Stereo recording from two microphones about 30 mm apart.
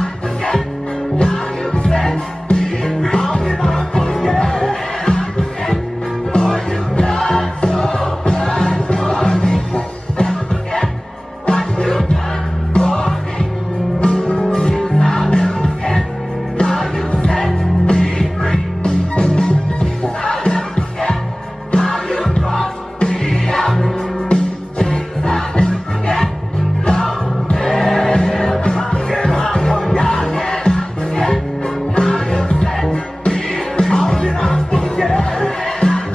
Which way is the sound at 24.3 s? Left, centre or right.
Left.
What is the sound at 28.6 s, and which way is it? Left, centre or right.
Music, left.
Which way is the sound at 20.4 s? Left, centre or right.
Left.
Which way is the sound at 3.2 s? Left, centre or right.
Left.